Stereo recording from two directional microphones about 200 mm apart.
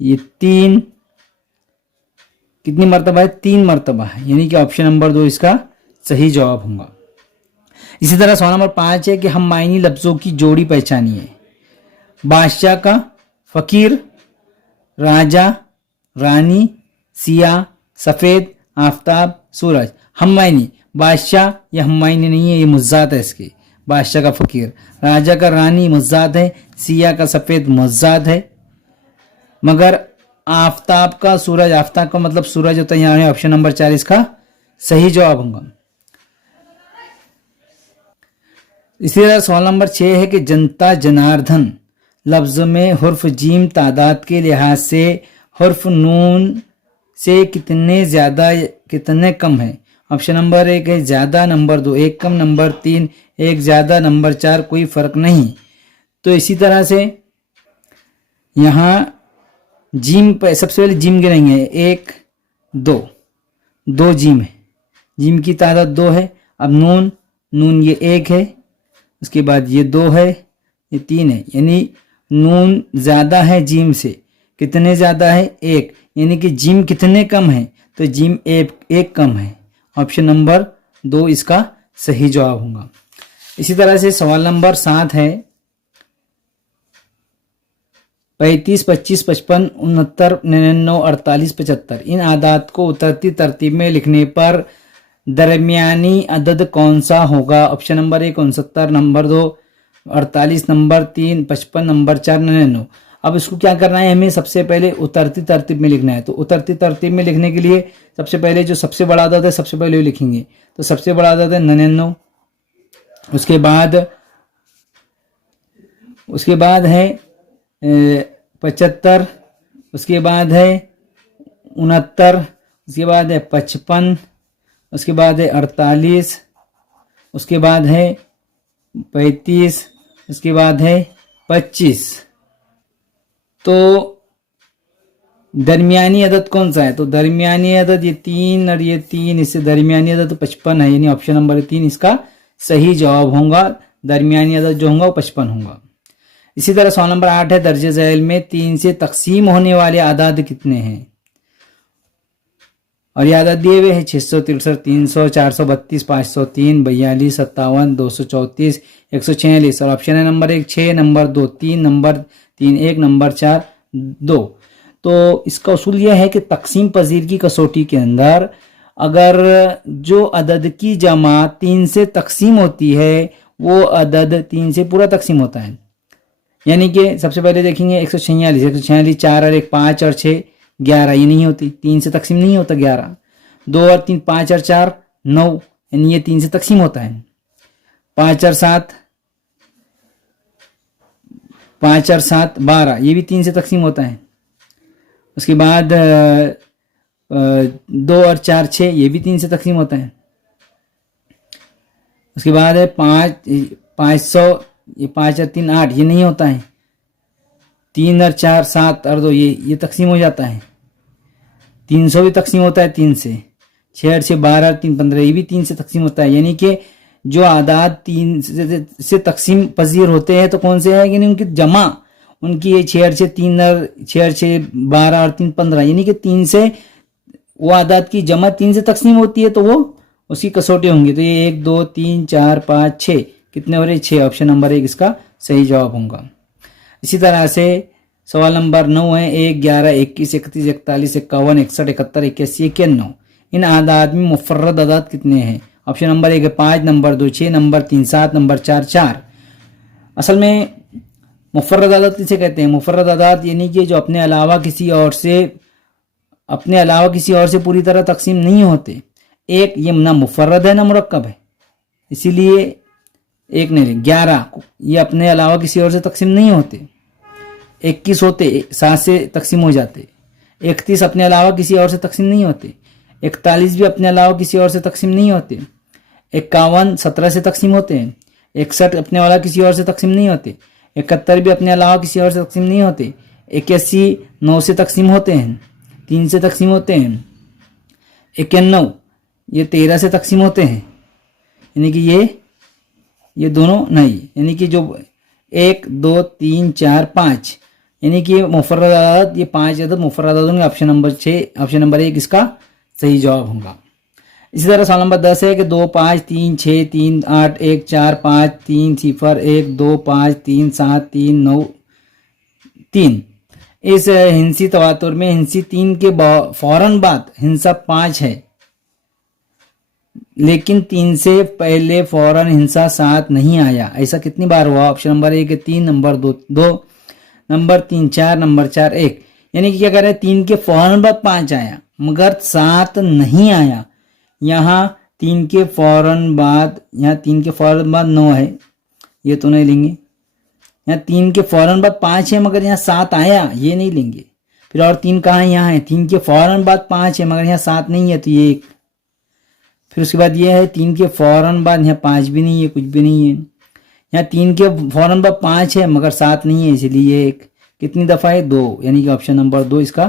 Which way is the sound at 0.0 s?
40° left (ahead or behind).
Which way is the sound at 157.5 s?
40° left (ahead or behind).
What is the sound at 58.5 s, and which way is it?
Speech, 40° left (ahead or behind).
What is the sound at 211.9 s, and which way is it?
Speech, 35° left (ahead or behind).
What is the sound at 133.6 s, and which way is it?
Speech, 30° left (ahead or behind).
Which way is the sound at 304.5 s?
30° left (ahead or behind).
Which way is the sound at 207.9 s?
40° left (ahead or behind).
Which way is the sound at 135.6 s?
35° left (ahead or behind).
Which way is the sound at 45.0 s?
40° left (ahead or behind).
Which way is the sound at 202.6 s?
40° left (ahead or behind).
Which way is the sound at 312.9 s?
35° left (ahead or behind).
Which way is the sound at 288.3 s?
35° left (ahead or behind).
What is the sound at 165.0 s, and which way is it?
Speech, 30° left (ahead or behind).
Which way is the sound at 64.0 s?
40° left (ahead or behind).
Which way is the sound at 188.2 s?
40° left (ahead or behind).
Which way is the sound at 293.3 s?
35° left (ahead or behind).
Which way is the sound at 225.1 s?
40° left (ahead or behind).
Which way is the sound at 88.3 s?
35° left (ahead or behind).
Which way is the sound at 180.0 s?
35° left (ahead or behind).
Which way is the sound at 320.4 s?
35° left (ahead or behind).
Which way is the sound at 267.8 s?
40° left (ahead or behind).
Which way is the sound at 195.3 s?
40° left (ahead or behind).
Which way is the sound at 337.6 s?
35° left (ahead or behind).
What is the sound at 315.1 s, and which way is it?
Speech, 35° left (ahead or behind).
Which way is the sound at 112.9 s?
35° left (ahead or behind).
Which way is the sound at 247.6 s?
40° left (ahead or behind).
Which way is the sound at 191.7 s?
35° left (ahead or behind).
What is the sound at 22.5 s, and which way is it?
Speech, 45° left (ahead or behind).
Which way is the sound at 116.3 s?
30° left (ahead or behind).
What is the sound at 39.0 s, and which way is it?
Speech, 45° left (ahead or behind).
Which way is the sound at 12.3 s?
40° left (ahead or behind).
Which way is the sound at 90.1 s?
35° left (ahead or behind).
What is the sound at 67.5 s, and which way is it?
Speech, 40° left (ahead or behind).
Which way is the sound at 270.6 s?
40° left (ahead or behind).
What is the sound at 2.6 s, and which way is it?
Speech, 40° left (ahead or behind).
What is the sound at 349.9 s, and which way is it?
Speech, 35° left (ahead or behind).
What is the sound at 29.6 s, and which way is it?
Speech, 40° left (ahead or behind).